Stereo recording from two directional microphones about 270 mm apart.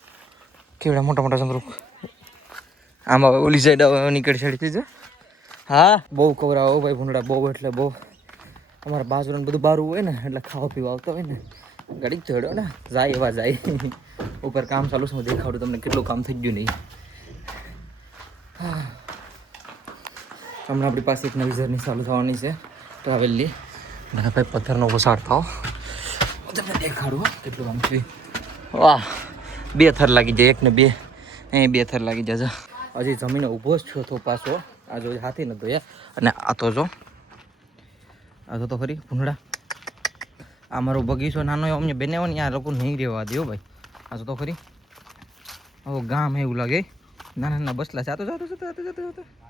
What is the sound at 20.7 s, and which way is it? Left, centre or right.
Speech, centre.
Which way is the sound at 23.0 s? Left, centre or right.
Right.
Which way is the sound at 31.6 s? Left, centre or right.
Centre.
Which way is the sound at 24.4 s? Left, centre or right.
Centre.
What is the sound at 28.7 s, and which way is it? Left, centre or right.
Speech, centre.